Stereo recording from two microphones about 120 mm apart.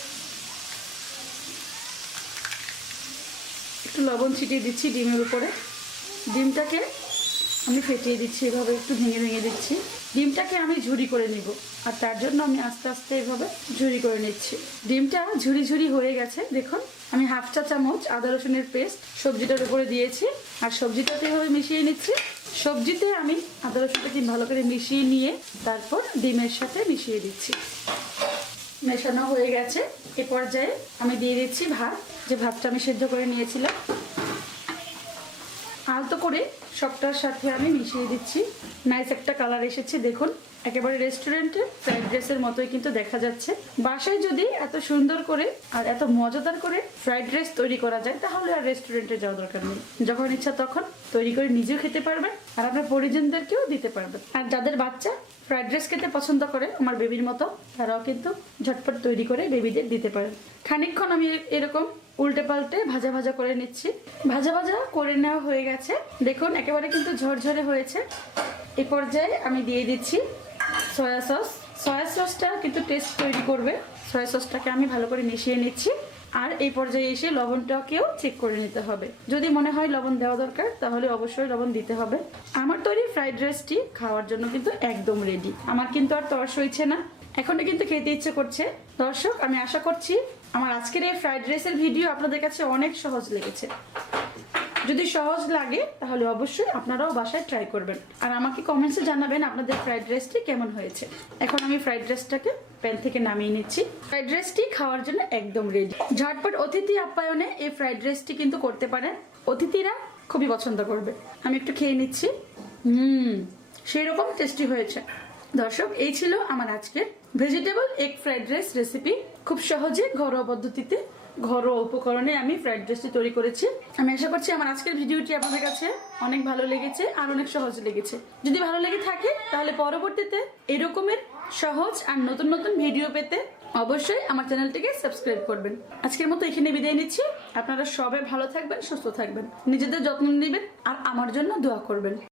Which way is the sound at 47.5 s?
35° left (ahead or behind).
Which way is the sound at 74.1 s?
35° left (ahead or behind).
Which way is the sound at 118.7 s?
40° left (ahead or behind).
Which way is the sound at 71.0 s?
55° left (ahead or behind).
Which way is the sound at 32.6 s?
40° left (ahead or behind).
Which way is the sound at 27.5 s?
Centre (ahead or behind).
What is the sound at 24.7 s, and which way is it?
Speech, 40° left (ahead or behind).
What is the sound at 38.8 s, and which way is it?
A woman's voice, 40° left (ahead or behind).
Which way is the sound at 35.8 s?
40° left (ahead or behind).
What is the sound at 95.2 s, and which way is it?
A woman's voice, 40° left (ahead or behind).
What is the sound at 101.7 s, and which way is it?
A woman's voice, 40° left (ahead or behind).